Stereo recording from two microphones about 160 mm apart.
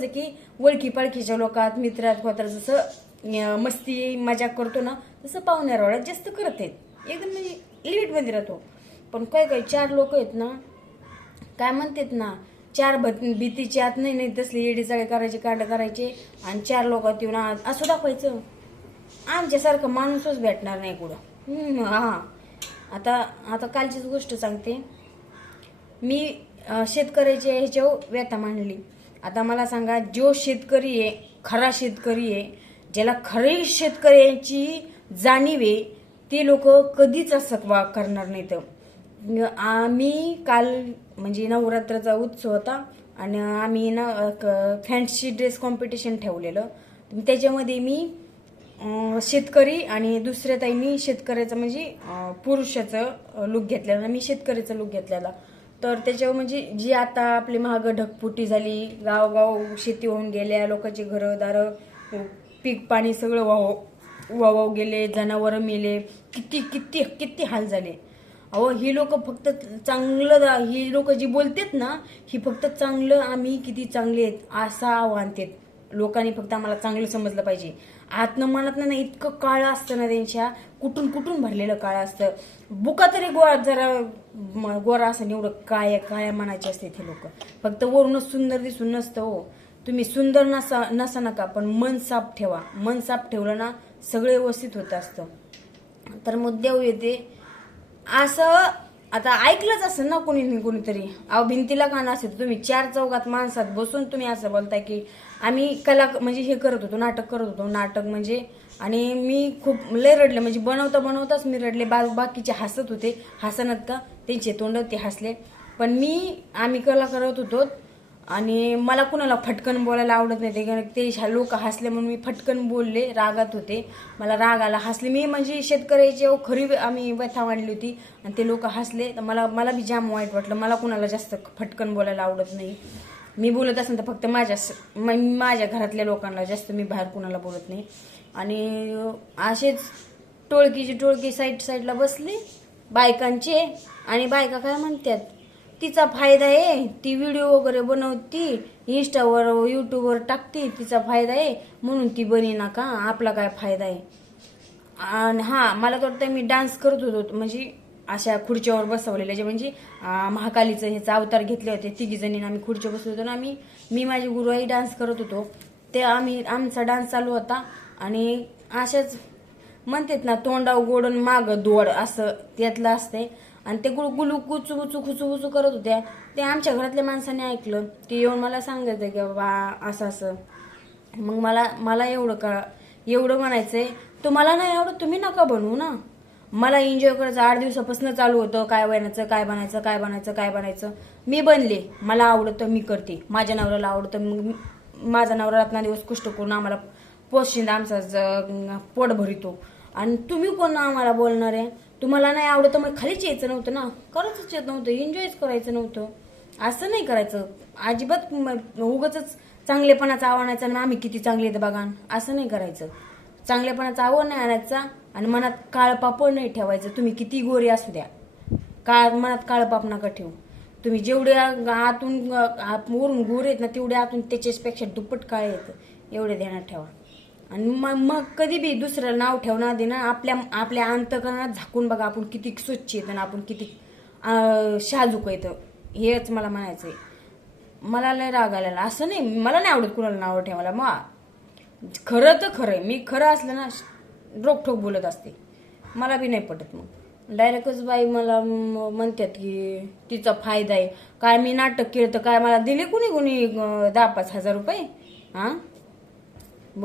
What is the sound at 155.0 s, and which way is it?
A woman's voice, 10° left (ahead or behind).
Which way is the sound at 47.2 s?
10° left (ahead or behind).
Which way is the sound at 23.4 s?
10° left (ahead or behind).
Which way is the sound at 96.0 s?
10° left (ahead or behind).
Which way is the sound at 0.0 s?
10° left (ahead or behind).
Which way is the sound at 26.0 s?
10° left (ahead or behind).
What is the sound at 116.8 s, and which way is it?
Speech, 5° left (ahead or behind).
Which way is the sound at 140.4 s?
10° left (ahead or behind).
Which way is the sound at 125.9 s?
5° left (ahead or behind).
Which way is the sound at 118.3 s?
10° left (ahead or behind).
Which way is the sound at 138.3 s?
10° left (ahead or behind).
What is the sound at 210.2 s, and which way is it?
A woman's voice, 10° left (ahead or behind).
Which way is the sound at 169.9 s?
10° left (ahead or behind).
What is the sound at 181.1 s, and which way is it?
A woman's voice, 10° left (ahead or behind).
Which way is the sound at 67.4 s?
10° left (ahead or behind).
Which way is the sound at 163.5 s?
10° left (ahead or behind).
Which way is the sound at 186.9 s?
10° left (ahead or behind).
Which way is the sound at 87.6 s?
10° left (ahead or behind).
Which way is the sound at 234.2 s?
10° left (ahead or behind).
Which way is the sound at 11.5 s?
10° left (ahead or behind).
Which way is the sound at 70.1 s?
10° left (ahead or behind).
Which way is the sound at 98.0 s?
5° left (ahead or behind).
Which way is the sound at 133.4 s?
10° left (ahead or behind).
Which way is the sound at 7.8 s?
5° left (ahead or behind).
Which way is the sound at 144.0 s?
10° left (ahead or behind).